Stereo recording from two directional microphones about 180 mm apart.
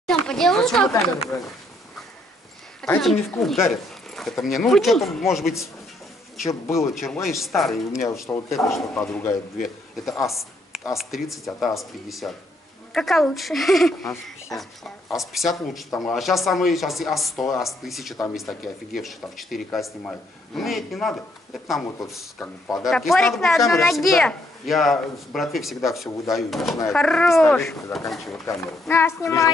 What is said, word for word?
Там поделаю а так вот. А это мне в клуб дарят. Это мне, ну, что-то, может быть, что было, черваешь старый. У меня что вот это, что та другая, две. Это ас тридцать, а та ас пятьдесят. Какая лучше? ас пятьдесят. ас пятьдесят лучше там. А сейчас самые, сейчас ас сто, ас тысяча там есть такие офигевшие, там в четыре ка снимают. Но мне это не надо. Это нам вот, вот как бы подарок. Топорик на одной ноге. Я в братве всегда все выдаю, начиная от пистолета, заканчивая камеру. На, снимай.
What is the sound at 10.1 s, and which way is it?
Speech, 15° left (ahead or behind).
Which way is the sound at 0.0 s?
5° left (ahead or behind).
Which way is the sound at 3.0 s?
Centre (ahead or behind).